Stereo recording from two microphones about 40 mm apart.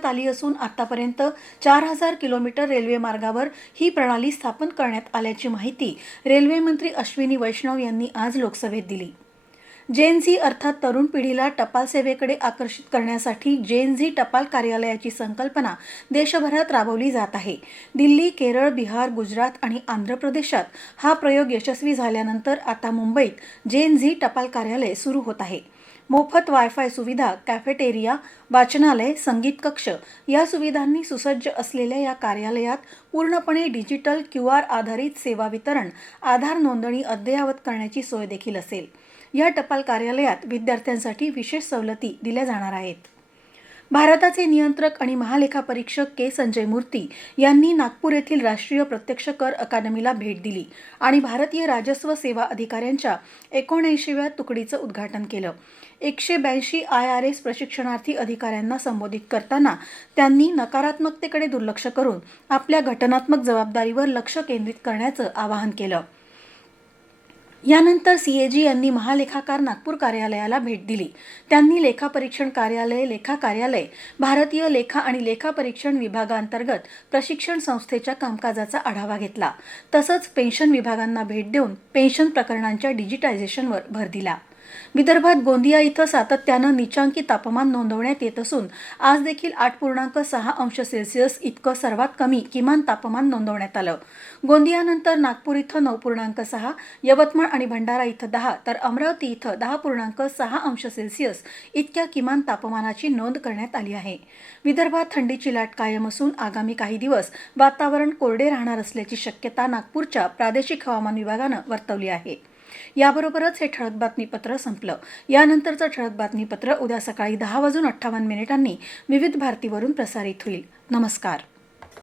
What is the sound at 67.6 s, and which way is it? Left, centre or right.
Speech, left.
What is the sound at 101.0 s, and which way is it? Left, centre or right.
Speech, left.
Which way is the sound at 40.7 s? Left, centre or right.
Left.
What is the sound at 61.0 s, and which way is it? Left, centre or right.
Speech, left.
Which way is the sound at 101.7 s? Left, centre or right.
Left.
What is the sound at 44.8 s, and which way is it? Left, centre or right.
Speech, left.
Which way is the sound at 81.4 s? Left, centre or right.
Left.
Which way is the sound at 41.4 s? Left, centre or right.
Left.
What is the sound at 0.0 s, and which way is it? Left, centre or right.
A woman's voice, left.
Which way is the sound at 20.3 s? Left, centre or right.
Left.